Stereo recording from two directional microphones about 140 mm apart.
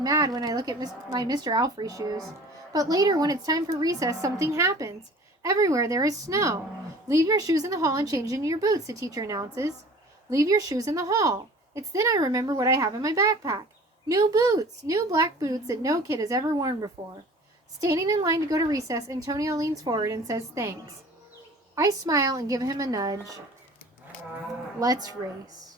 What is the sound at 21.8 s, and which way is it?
A woman's voice, 25° right (ahead or behind).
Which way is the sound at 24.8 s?
25° right (ahead or behind).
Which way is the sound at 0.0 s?
25° right (ahead or behind).